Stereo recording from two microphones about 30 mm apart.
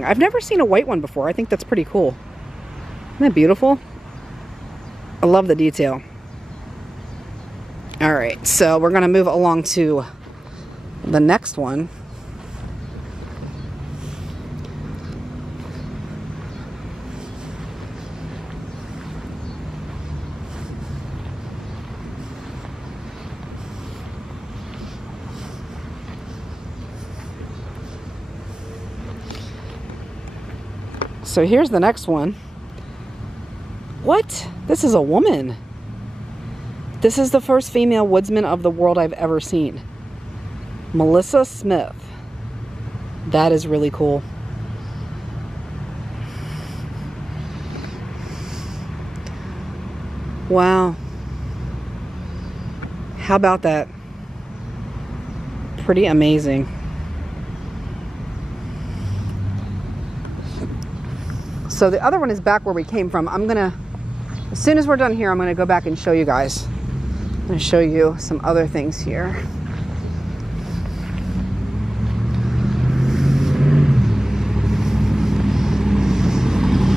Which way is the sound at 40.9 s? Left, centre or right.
Centre.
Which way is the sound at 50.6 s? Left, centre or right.
Centre.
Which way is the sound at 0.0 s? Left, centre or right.
Centre.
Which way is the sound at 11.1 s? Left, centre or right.
Right.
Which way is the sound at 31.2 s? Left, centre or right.
Centre.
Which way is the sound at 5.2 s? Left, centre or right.
Centre.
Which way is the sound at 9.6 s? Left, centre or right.
Centre.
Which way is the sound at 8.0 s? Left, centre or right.
Centre.